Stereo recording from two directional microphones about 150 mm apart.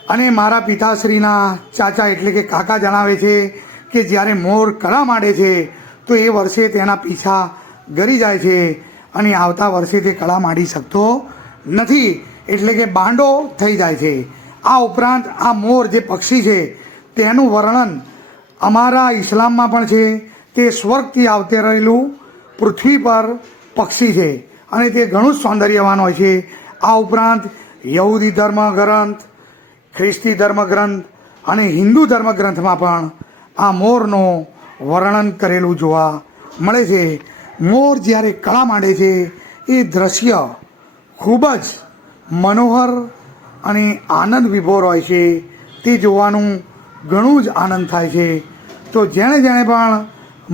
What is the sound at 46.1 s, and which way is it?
Speech, 25° left (ahead or behind).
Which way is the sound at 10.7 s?
55° left (ahead or behind).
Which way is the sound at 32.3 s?
30° left (ahead or behind).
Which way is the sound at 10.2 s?
35° left (ahead or behind).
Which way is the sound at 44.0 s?
30° left (ahead or behind).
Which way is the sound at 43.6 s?
15° left (ahead or behind).